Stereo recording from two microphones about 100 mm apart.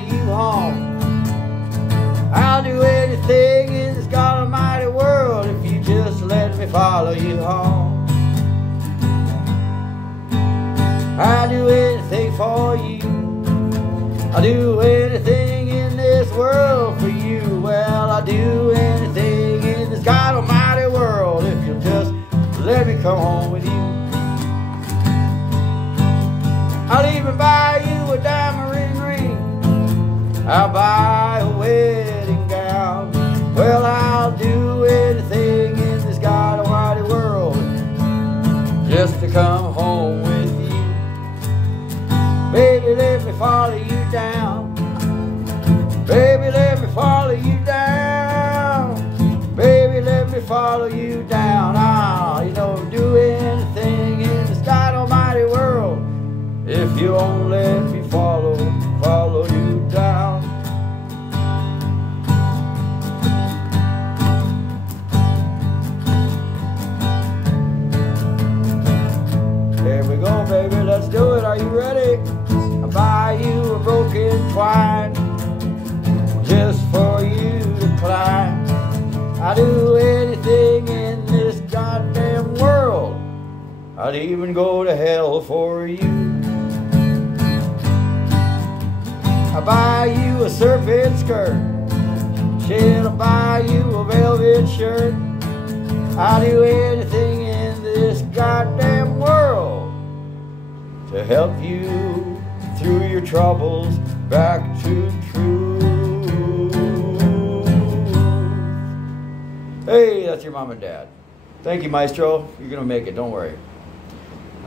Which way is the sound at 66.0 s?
20° left (ahead or behind).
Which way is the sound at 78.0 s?
5° left (ahead or behind).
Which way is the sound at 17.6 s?
5° left (ahead or behind).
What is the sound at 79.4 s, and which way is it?
Music, 10° left (ahead or behind).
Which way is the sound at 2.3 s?
10° left (ahead or behind).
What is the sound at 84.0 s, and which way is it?
Speech, 10° left (ahead or behind).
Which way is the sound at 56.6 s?
15° left (ahead or behind).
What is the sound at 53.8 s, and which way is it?
Music, 10° left (ahead or behind).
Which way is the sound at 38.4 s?
10° left (ahead or behind).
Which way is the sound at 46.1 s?
10° left (ahead or behind).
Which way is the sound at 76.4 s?
15° left (ahead or behind).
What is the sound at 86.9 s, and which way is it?
Music, 25° left (ahead or behind).